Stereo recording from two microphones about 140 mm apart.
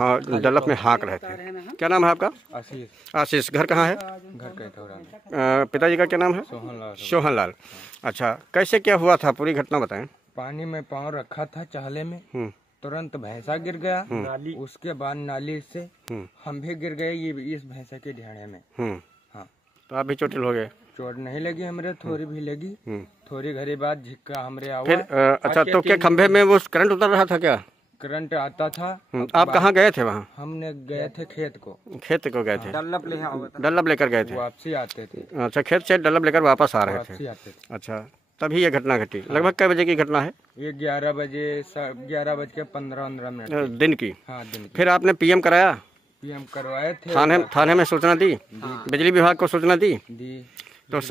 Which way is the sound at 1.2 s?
70° left (ahead or behind).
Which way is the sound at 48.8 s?
Centre (ahead or behind).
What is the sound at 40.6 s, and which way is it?
A man's voice, 40° left (ahead or behind).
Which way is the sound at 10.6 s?
40° left (ahead or behind).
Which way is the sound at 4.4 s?
40° left (ahead or behind).